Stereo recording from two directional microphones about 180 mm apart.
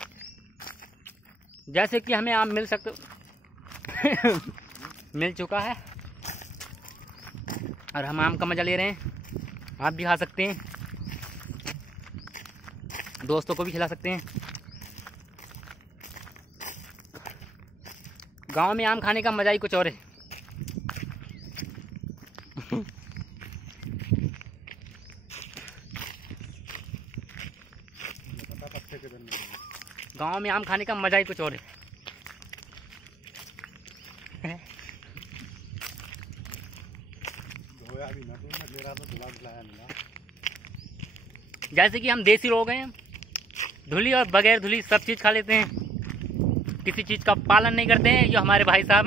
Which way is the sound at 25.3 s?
35° left (ahead or behind).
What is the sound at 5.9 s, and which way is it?
Walk, 40° left (ahead or behind).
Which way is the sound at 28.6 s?
45° left (ahead or behind).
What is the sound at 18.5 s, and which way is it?
A man's voice, 5° left (ahead or behind).